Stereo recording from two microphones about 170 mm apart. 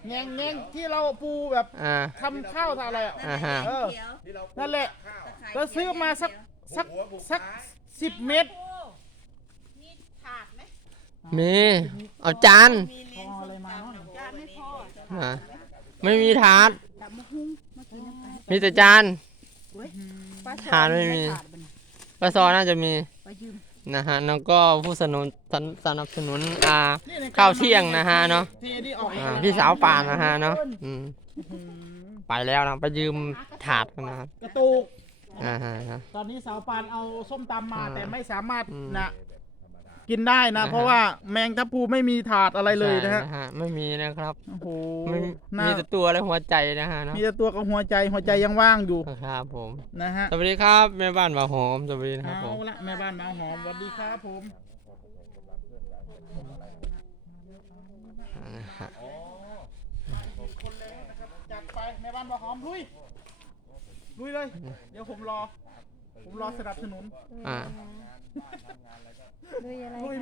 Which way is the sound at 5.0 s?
65° left (ahead or behind).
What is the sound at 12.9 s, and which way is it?
Speech, 45° left (ahead or behind).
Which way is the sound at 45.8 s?
15° right (ahead or behind).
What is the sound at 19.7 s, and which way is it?
Speech, 20° left (ahead or behind).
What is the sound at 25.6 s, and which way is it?
Speech, 20° left (ahead or behind).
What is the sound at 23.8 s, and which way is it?
Speech, 15° right (ahead or behind).